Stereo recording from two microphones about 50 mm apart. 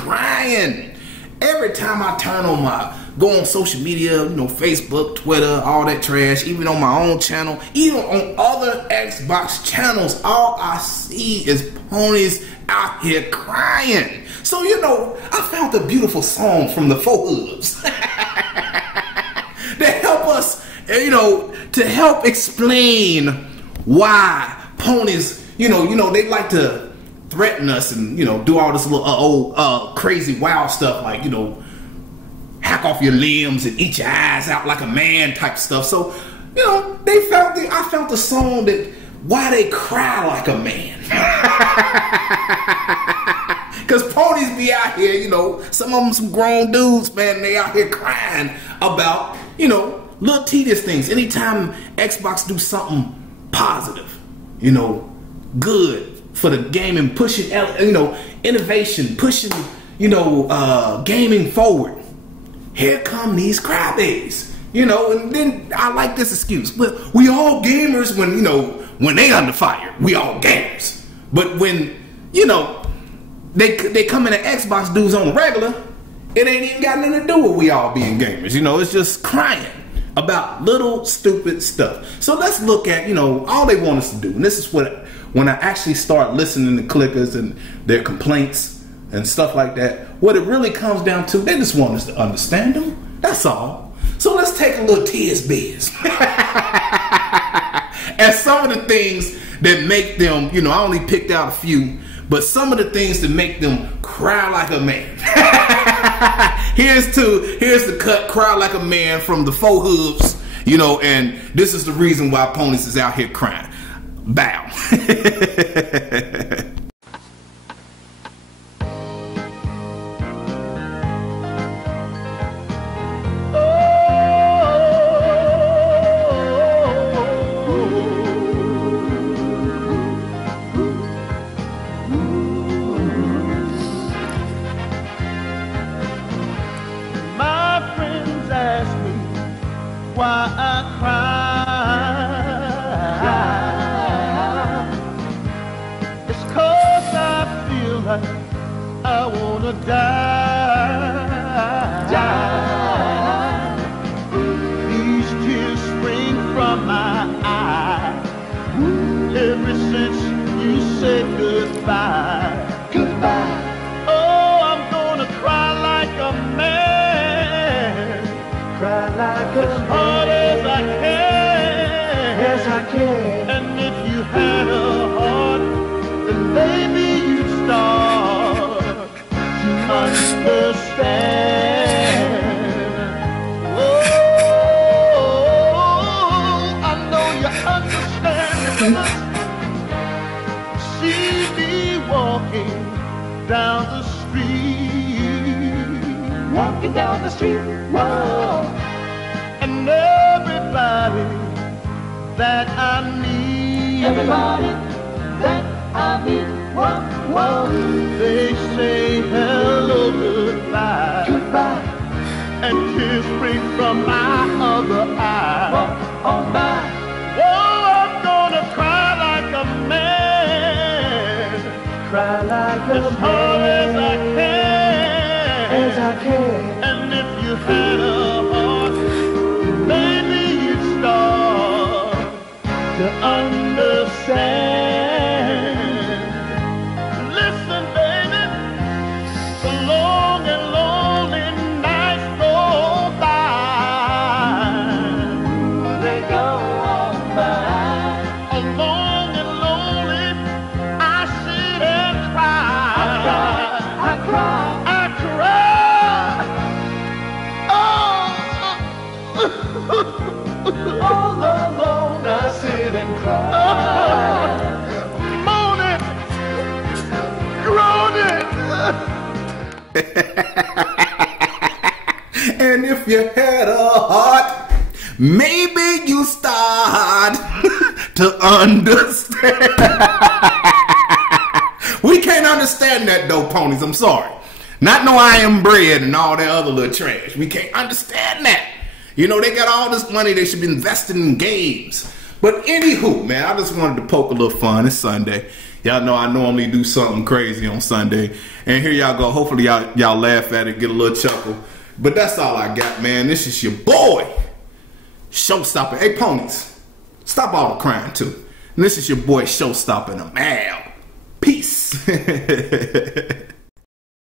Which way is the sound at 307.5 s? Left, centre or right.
Right.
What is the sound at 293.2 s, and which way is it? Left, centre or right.
A man's voice, right.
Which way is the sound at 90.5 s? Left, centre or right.
Right.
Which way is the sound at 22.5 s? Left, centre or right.
Right.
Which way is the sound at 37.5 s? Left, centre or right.
Right.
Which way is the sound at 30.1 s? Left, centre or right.
Right.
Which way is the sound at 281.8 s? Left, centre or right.
Right.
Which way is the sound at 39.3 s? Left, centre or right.
Right.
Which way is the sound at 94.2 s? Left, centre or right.
Right.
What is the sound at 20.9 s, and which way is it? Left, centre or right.
Speech, right.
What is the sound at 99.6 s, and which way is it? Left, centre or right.
Speech, right.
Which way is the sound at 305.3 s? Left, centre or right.
Right.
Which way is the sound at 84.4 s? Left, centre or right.
Right.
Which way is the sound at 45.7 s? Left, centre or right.
Right.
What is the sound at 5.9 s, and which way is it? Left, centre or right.
A man's voice, right.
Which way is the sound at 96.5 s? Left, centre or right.
Right.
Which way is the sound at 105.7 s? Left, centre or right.
Right.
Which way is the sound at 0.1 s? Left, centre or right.
Right.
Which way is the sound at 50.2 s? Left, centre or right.
Right.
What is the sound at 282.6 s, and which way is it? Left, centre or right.
A man's voice, right.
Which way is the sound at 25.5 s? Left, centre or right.
Right.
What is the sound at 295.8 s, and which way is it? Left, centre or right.
A man's voice, right.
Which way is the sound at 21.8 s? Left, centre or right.
Centre.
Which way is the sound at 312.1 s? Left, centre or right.
Right.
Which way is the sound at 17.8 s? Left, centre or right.
Right.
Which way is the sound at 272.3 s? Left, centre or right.
Right.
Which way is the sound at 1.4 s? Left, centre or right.
Right.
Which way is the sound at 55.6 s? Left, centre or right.
Right.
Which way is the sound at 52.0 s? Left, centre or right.
Right.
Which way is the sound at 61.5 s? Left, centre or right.
Right.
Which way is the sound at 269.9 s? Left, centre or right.
Right.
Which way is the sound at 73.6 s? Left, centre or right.
Right.